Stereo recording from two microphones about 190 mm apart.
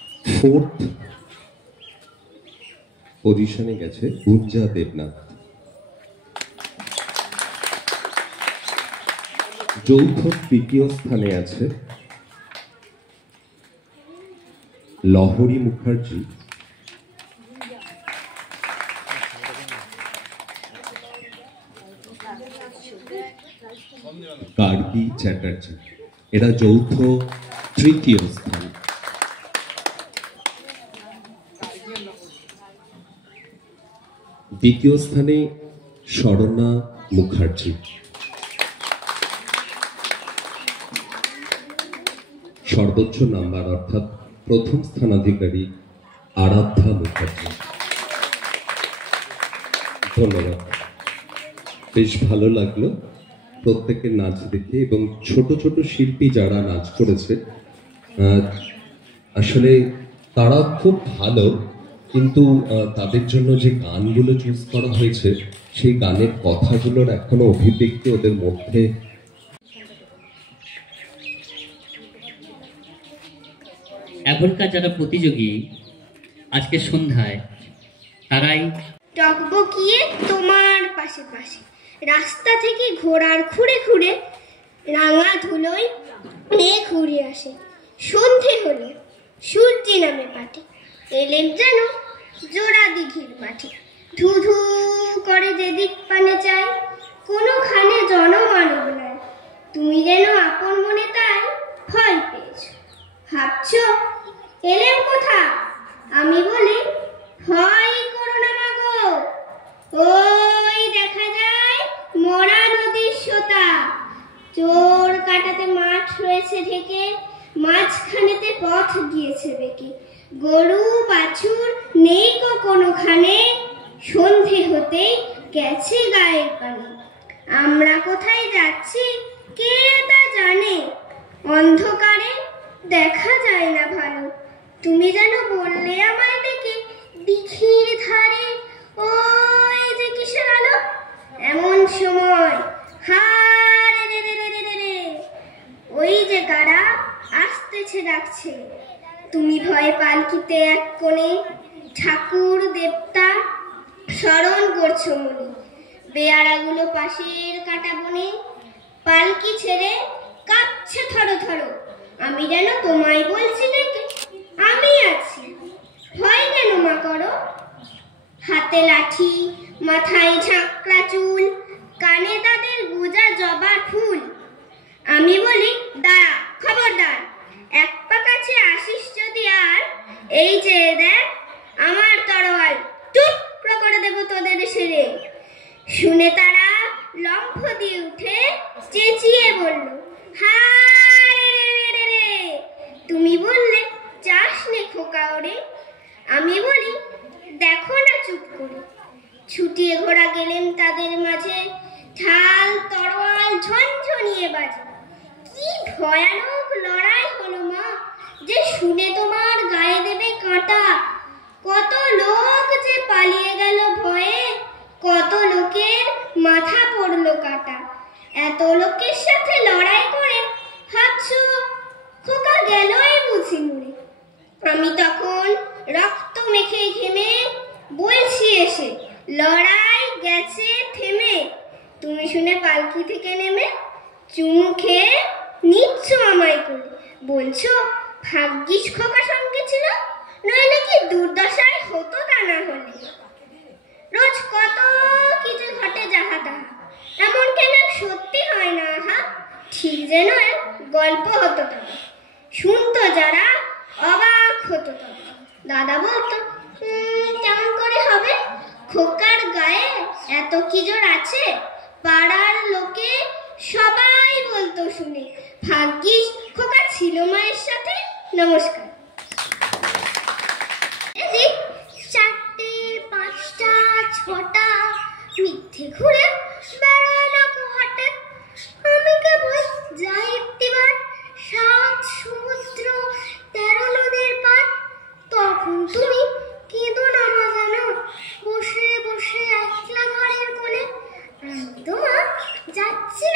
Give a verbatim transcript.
Fourth পজিশনে গেছে গুঞ্জা দেবনাথ। যৌথ তৃতীয় স্থানে আছে লহরী মুখার্জি। গার্গী চ্যাটার্জি, এরা যৌথ তৃতীয় স্থান। দ্বিতীয় স্থানে শরণা মুখার্জি। সর্বোচ্চ নাম্বার অর্থাৎ প্রথম স্থানাধিকারী আরাধ্যা মুখার্জি। ধন্যবাদ, বেশ ভালো লাগলো প্রত্যেকের নাচ দেখে, এবং ছোট ছোট শিল্পী যারা নাচ করেছে আসলে তারা খুব ভালো, কিন্তু তাদের জন্য যে গানগুলো চুজ করা হয়েছে সেই গানের কথাগুলোর এখনো অভিব্যক্তি ওদের মধ্যে এখনকার যারা প্রতিযোগী আজকে সন্ধ্যায় তারাই টকবকিয়ে তোমার পাশে পাশে রাস্তা থেকে ঘোড়ার খুঁড়ে খুঁড়ে রাঙা ধুলোয় মেঘ ঘুরে আসে। সন্ধে হলো সূর্যি নামে পাঠে এলেন যেন জোড়া দিঘির পাঠে। ধু ধু করে যেদিক পানে চায় কোনোখানে জনমানব নাই, তুমি যেন আপন মনে তাই ভয় পেয়েছ। ভাবছ এলেন কোথা, আমি বলি ভয় করো না মাগো, ওই দেখা যায় মরা নদীর সোতা। চোর কাটাতে মাঠ রয়েছে ঢেকে, মাঝখানেতে পথ গিয়েছে বেঁকে। গরু বাছুর নেই গো কোনোখানে, সন্ধে হতেই গেছে গায়ের পানি। আমরা কোথায় যাচ্ছি কে তা জানে, অন্ধকারে দেখা যায় না ভালো। তুমি যেন বললে আমায় ডেকে দিঘির ধারে ওই যে কিসের আলো। এমন সময় হারে রে রে রে রে রে ওই যে কারা আসতেছে ডাকছে। তুমি ভয়ে পালকিতে এক কোণে ঠাকুর দেবতা স্মরণ করছো মনে। বেয়ারাগুলো পাশের কাটা বনে পালকি ছেড়ে কাঁপছে থরো থরো। আমি যেন তোমায় বলছি নাকি আমি আছি, ভয় কেন মা করো। হাতে লাঠি মাথায় ঝাঁকড়া চুল, কানে তাদের গোজা জবার ফুল। আমি বলি দাঁড়া খবরদার, এক পা কাছে আসিস যদি আর, এই যে দেখ আমার তরোয়াল টুকরো করে দেব তোদের সেরে। শুনে তারা লম্ফ দিয়ে উঠে চেঁচিয়ে বলল হায় রে রে রে। তুমি বললে যাস নে খোকা ওরে। আমি বলি দেখো না চুপ করে। ছুটিয়ে ঘোড়া গেলেন তাদের মাঝে, ঢাল তরোয়াল ঝনঝনিয়ে বাজে। কি ভয়ানক লড়াই হলো মা, যে শুনে তোমার গায়ে দেবে কাঁটা। কত লোক যে পালিয়ে গেল ভয়ে, কত লোকের মাথা পড়লো কাটা। এত লোকের সাথে লড়াই করে ভাবছো খোকা গেলই বুঝি মরে। আমি তখন রক্ত মেখে ঘেমে বলছি এসে লড়াই গেছে থেমে। তুমি শুনে পালকি থেকে নেমে চুমু খেয়ে নিচ্ছ আমায় করে, বলছো ভাগ্যিস খোকা সঙ্গে ছিল, নইলে কি দুর্দশায় হতো তা না হলে। রোজ কত কিছু ঘটে যাহা তাহা, এমন কেন সত্যি হয় না হা। ঠিক যেন গল্প হতো তবে, শুনতো যারা অবাক হতো তবে। দাদা বলতো কেমন করে হবে, খোকার গায়ে এত কি জোর আছে। পাড়ার লোকে সবাই বলতো শুনে, ভাগ্যিস খোকা ছিল মায়ের সাথে। নমস্কার। চারটে পাঁচটা ছটা মিথ্যে ঘুরে বেড়ায় না হাটে। আমি কেবল যাই একটিবার সাত সমুদ্র তেরো নদীর পার। তখন তুমি কেঁদো না মা জানো, বসে বসে একলা ঘরের কোলে। আমি তোমার যাচ্ছি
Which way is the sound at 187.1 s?
60° left (ahead or behind).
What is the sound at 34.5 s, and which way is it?
A man's voice, 65° right (ahead or behind).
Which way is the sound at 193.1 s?
60° left (ahead or behind).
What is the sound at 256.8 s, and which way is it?
A child's voice, 40° left (ahead or behind).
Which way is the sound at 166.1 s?
40° left (ahead or behind).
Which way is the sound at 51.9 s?
65° right (ahead or behind).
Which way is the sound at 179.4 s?
40° left (ahead or behind).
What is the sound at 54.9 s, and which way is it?
Speech, 65° right (ahead or behind).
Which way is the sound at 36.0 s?
65° right (ahead or behind).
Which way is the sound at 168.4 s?
45° left (ahead or behind).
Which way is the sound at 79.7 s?
75° left (ahead or behind).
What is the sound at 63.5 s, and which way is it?
Speech, 55° right (ahead or behind).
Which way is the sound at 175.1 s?
60° left (ahead or behind).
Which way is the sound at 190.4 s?
55° left (ahead or behind).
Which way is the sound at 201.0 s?
40° left (ahead or behind).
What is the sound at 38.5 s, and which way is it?
Clapping, 55° right (ahead or behind).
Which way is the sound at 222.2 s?
45° left (ahead or behind).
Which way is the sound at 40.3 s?
60° right (ahead or behind).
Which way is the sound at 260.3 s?
40° left (ahead or behind).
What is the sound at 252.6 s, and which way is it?
A woman's voice, 45° left (ahead or behind).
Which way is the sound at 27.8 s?
40° right (ahead or behind).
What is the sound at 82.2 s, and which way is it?
Speech, 70° left (ahead or behind).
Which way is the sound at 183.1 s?
45° left (ahead or behind).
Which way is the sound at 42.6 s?
60° right (ahead or behind).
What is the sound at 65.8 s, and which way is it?
Speech, 65° right (ahead or behind).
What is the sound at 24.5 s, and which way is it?
Speech, 35° right (ahead or behind).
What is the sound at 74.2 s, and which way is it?
A man's voice, 65° left (ahead or behind).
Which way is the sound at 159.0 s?
40° left (ahead or behind).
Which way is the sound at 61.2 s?
65° right (ahead or behind).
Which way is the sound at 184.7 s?
55° left (ahead or behind).